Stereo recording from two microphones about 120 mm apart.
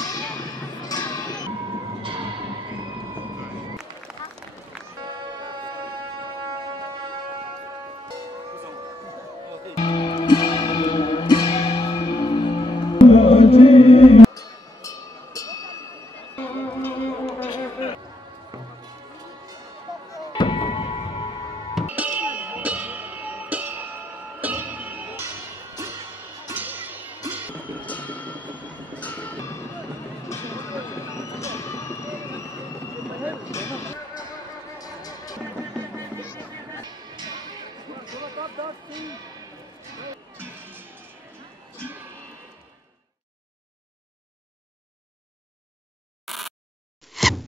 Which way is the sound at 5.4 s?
40° right (ahead or behind).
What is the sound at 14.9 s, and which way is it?
Vehicle, 30° left (ahead or behind).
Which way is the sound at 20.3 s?
45° left (ahead or behind).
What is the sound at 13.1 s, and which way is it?
Music, 55° left (ahead or behind).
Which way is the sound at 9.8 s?
40° left (ahead or behind).